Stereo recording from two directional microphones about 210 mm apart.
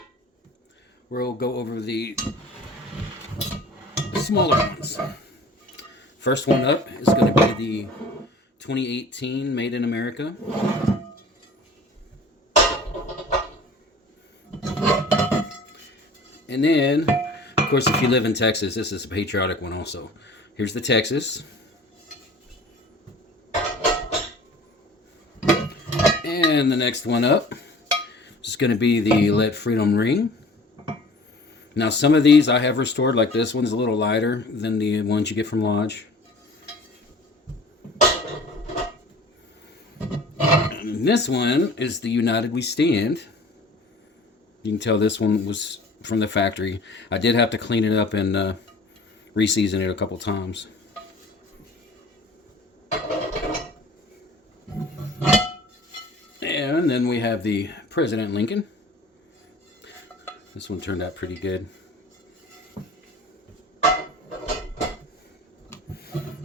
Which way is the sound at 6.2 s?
55° left (ahead or behind).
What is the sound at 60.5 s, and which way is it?
Speech, 55° left (ahead or behind).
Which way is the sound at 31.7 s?
55° left (ahead or behind).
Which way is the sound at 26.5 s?
55° left (ahead or behind).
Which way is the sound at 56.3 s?
55° left (ahead or behind).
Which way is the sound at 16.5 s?
55° left (ahead or behind).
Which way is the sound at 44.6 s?
55° left (ahead or behind).